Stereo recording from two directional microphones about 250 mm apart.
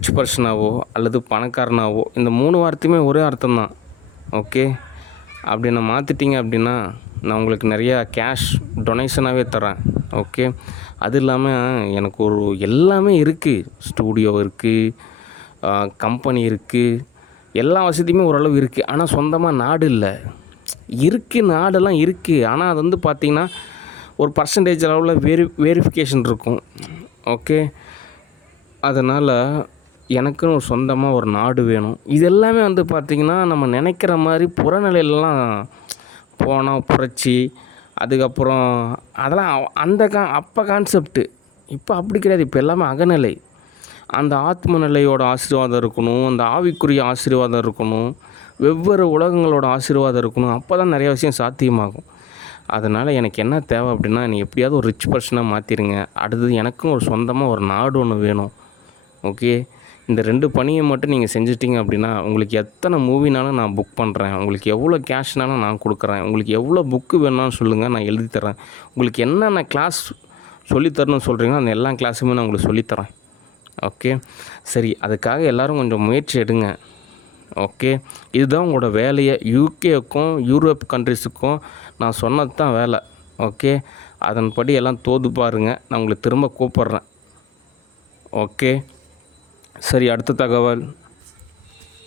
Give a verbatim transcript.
Rich பர்சனாவோ அல்லது பணக்காரனாவோ, இந்த மூணு வார்த்தையுமே ஒரே அர்த்தம் தான். ஓகே, அப்படி நான் மாற்றிட்டீங்க அப்படின்னா நான் உங்களுக்கு நிறையா கேஷ் டொனேஷனாகவே தரேன். ஓகே, அது இல்லாமல் எனக்கு ஒரு எல்லாமே இருக்குது. ஸ்டூடியோ இருக்குது, கம்பெனி இருக்குது, எல்லா வசதியுமே ஓரளவு இருக்குது. ஆனால் சொந்தமாக நாடு இல்லை. இருக்குது, நாடெல்லாம் இருக்குது. ஆனால் அது வந்து பார்த்திங்கன்னா ஒரு பர்சன்டேஜ் அளவில் வெரி வெரிஃபிகேஷன் இருக்கும். ஓகே, அதனால் எனக்குன்னு ஒரு சொந்தமாக ஒரு நாடு வேணும். இது எல்லாமே வந்து பார்த்திங்கன்னா நம்ம நினைக்கிற மாதிரி புறநிலையிலலாம் போனால் புரட்சி, அதுக்கப்புறம் அதெல்லாம் அந்த கா அப்போ கான்செப்ட்டு. இப்போ அப்படி கிடையாது. இப்போ எல்லாமே அகநிலை. அந்த ஆத்ம நிலையோட ஆசீர்வாதம் இருக்கணும், அந்த ஆவிக்குரிய ஆசீர்வாதம் இருக்கணும், வெவ்வேறு உலகங்களோட ஆசீர்வாதம் இருக்கணும். அப்போ தான் நிறைய விஷயம் சாத்தியமாகும். அதனால் எனக்கு என்ன தேவை அப்படின்னா, நீ எப்படியாவது ஒரு ரிச் பர்சனாக மாற்றிடுங்க. அடுத்தது எனக்கும் ஒரு சொந்தமாக ஒரு நாடு ஒன்று வேணும். ஓகே, இந்த ரெண்டு பணியை மட்டும் நீங்கள் செஞ்சிட்டிங்க அப்படின்னா உங்களுக்கு எத்தனை மூவினாலும் நான் புக் பண்ணுறேன். உங்களுக்கு எவ்வளோ கேஷ்னாலும் நான் கொடுக்குறேன். உங்களுக்கு எவ்வளோ புக்கு வேணும்னு சொல்லுங்கள், நான் எழுதி தரேன். உங்களுக்கு என்னென்ன கிளாஸ் சொல்லித்தரணும்னு சொல்கிறீங்களோ அந்த எல்லா கிளாஸுமே நான் உங்களுக்கு சொல்லித்தரேன். ஓகே, சரி, அதுக்காக எல்லோரும் கொஞ்சம் முயற்சி எடுங்க. ஓகே, இதுதான் உங்களோட வேலையை. யூகேக்கும் யூரோப் கண்ட்ரிஸுக்கும் நான் சொன்னது தான் வேலை. ஓகே, அதன்படி எல்லாம் தோது பாருங்கள். நான் உங்களுக்கு திரும்ப கூப்பிட்றேன். ஓகே, சரி, அடுத்த தகவல்.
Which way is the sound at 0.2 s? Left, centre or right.
Left.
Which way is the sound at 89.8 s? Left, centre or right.
Left.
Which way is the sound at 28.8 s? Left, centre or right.
Left.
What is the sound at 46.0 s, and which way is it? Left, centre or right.
Speech, left.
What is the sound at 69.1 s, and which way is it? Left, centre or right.
Speech, left.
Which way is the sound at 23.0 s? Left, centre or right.
Left.